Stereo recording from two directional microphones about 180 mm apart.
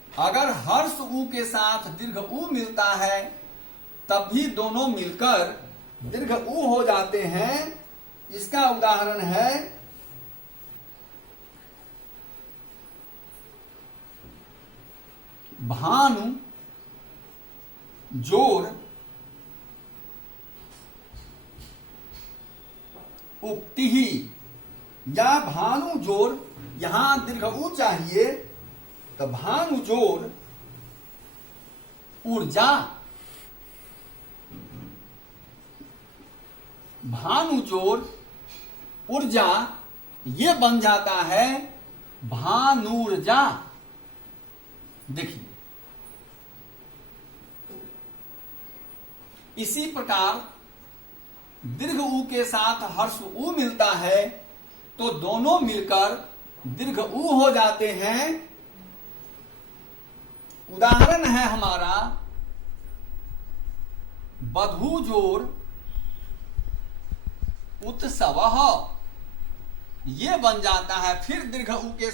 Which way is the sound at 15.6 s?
15° left (ahead or behind).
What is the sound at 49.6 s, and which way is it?
A woman's voice, 15° left (ahead or behind).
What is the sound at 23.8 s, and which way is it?
Speech, 15° left (ahead or behind).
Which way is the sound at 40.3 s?
35° left (ahead or behind).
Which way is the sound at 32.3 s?
15° left (ahead or behind).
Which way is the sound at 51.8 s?
15° left (ahead or behind).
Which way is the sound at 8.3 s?
20° left (ahead or behind).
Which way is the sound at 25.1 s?
15° left (ahead or behind).